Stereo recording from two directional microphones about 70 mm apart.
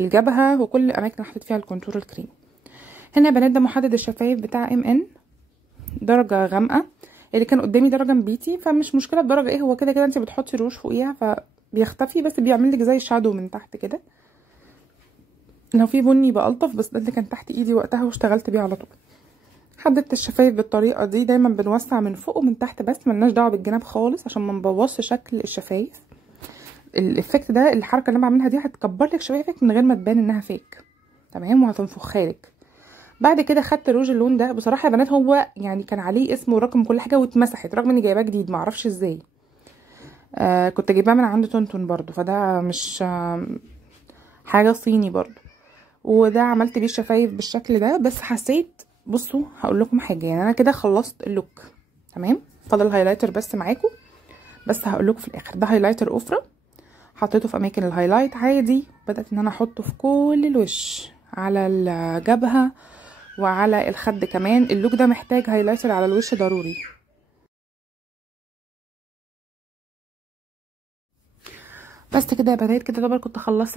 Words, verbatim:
الجبهه وكل الاماكن اللي حطيت فيها الكونتور الكريم. هنا يا بنات ده محدد الشفايف بتاع ام ان درجه غامقه، اللي كان قدامي درجه مبيتي، فمش مشكله الدرجه ايه، هو كده كده انت بتحطي روج فوقيها فبيختفي، بس بيعمل لك زي شادو من تحت كده. لو في بني يبقى الطف، بس ده اللي كان تحت ايدي وقتها واشتغلت بيه على طول. حددت الشفايف بالطريقه دي، دايما بنوسع من فوق ومن تحت بس، ملناش دعوه بالجناب خالص عشان ما نبوظش شكل الشفايف. الافكت ده الحركه اللي انا بعملها دي هتكبر لك شفايفك من غير ما تبان انها فيك، تمام، وهتنفخها لك. بعد كده خدت روج اللون ده، بصراحه يا بنات هو يعني كان عليه اسمه ورقم وكل حاجه واتمسحت، رغم اني جايباه جديد معرفش ازاي. آه كنت جايباه من عند تونتون برضو، فده مش آه حاجه صيني برضو، وده عملت بيه الشفايف بالشكل ده. بس حسيت، بصوا هقول لكم حاجه، يعني انا كده خلصت اللوك تمام، فاضل الهايلايتر بس معاكم، بس هقول لكم في الاخر. ده هايلايتر اوفرا، حطيته في اماكن الهايلايت عادي، بدات ان انا احطه في كل الوش، على الجبهه وعلى الخد كمان. اللوك ده محتاج هايلايتر على الوش ضروري. بس كده يا بنات، كده طبعا كنت خلصت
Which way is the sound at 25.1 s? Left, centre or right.
Right.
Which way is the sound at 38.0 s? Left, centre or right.
Right.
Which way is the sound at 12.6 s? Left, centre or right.
Right.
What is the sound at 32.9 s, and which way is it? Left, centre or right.
A woman's voice, right.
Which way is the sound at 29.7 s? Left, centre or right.
Right.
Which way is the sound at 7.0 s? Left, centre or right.
Right.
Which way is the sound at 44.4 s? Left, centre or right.
Right.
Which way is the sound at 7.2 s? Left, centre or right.
Right.